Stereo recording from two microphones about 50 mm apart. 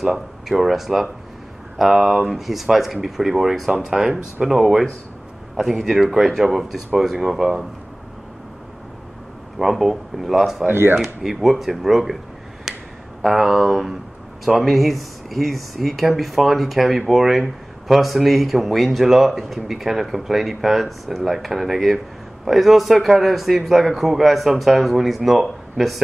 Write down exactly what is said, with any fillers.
wrestler, pure wrestler. Um, his fights can be pretty boring sometimes, but not always. I think he did a great job of disposing of um, Rumble in the last fight. Yeah, he, he whooped him real good. Um, so I mean, he's he's he can be fun, he can be boring. Personally, he can whinge a lot. He can be kind of complainy pants and like kind of negative. But he's also kind of seems like a cool guy sometimes when he's not necessarily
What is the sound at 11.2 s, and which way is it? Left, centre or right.
Speech, centre.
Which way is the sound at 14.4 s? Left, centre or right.
Centre.